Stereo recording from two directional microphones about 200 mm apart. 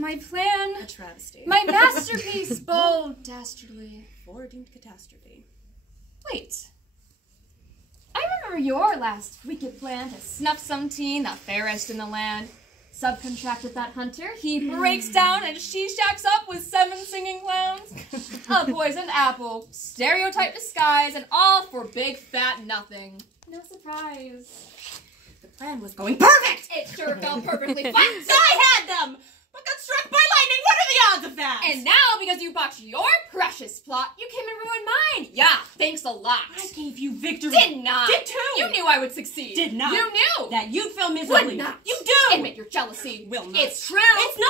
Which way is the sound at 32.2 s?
15° left (ahead or behind).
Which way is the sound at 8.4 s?
Centre (ahead or behind).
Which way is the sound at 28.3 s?
10° right (ahead or behind).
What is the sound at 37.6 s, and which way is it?
A woman's voice, 25° left (ahead or behind).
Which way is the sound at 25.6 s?
15° right (ahead or behind).